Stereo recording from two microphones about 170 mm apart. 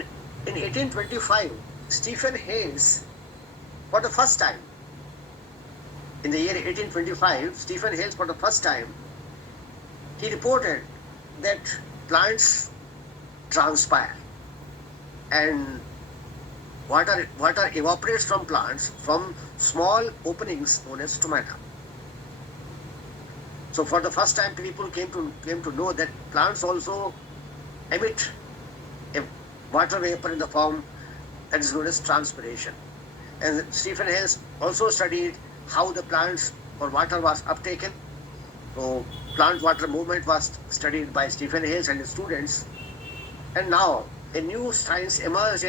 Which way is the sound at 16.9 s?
10° left (ahead or behind).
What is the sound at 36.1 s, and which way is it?
A man's voice, 30° left (ahead or behind).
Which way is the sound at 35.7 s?
10° left (ahead or behind).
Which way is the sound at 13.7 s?
10° left (ahead or behind).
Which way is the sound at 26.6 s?
25° left (ahead or behind).